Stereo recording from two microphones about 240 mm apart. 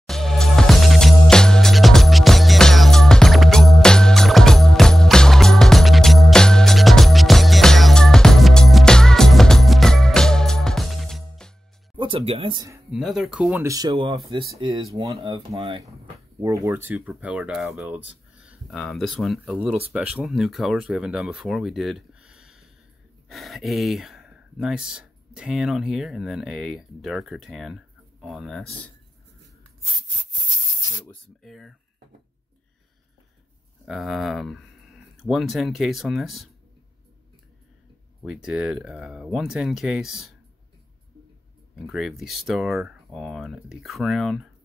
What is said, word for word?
What's up, guys? Another cool one to show off. This is one of my World War Two propeller dial builds. Um, this one a little special, new colors we haven't done before. We did a nice tan on here and then a darker tan on this. Hit it with some air. Um, one ten case on this. We did a one ten case. Engraved the star on the crown.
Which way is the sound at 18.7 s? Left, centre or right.
Centre.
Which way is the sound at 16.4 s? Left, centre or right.
Centre.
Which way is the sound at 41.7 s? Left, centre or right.
Centre.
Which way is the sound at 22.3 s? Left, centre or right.
Centre.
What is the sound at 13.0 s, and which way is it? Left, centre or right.
Speech, centre.